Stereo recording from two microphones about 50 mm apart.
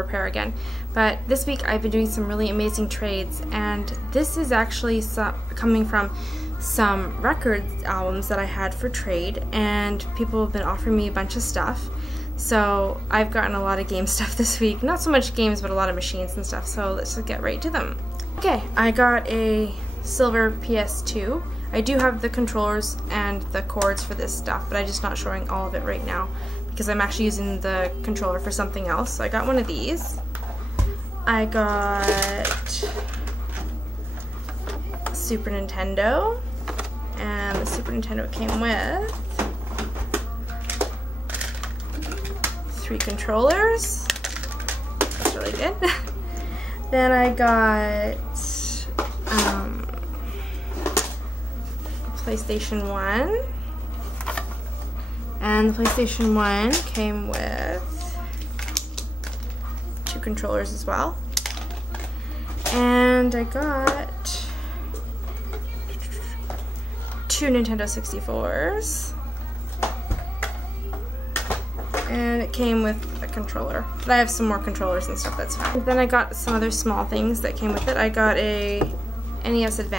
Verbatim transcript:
repair again. But this week I've been doing some really amazing trades, and this is actually some, coming from some records albums that I had for trade, and people have been offering me a bunch of stuff. So I've gotten a lot of game stuff this week. Not so much games, but a lot of machines and stuff. So let's just get right to them. Okay, I got a silver P S two. I do have the controllers and the cords for this stuff, but I'm just not showing all of it right now because I'm actually using the controller for something else. So I got one of these. I got Super Nintendo, and the Super Nintendo came with three controllers. That's really good. Then I got um, PlayStation one, and the PlayStation one came with two controllers as well. And I got two Nintendo sixty-fours. And it came with a controller. But I have some more controllers and stuff, that's fine. Then I got some other small things that came with it. I got a N E S Advance.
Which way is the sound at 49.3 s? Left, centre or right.
Left.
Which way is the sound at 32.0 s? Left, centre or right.
Right.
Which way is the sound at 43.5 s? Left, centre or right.
Centre.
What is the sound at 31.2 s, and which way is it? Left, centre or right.
Speech, centre.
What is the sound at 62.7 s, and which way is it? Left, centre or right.
Speech, centre.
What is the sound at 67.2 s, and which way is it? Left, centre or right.
Speech, centre.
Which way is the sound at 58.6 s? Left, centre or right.
Centre.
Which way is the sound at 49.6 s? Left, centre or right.
Centre.